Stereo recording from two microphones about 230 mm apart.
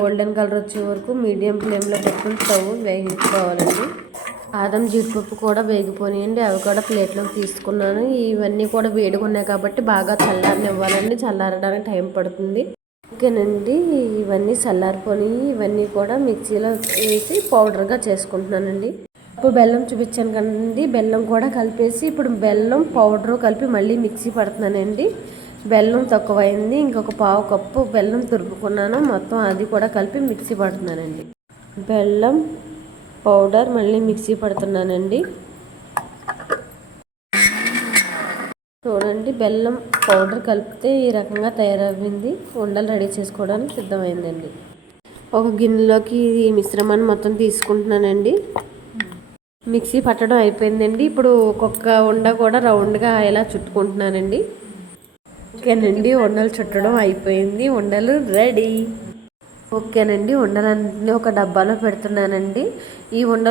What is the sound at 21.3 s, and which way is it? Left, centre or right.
A woman's voice, right.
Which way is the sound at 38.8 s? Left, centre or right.
Centre.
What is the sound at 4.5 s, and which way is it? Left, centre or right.
A woman's voice, right.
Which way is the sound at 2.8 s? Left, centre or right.
Centre.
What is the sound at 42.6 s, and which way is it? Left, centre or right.
A woman's voice, right.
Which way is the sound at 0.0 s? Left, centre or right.
Right.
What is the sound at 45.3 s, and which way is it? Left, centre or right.
A woman's voice, right.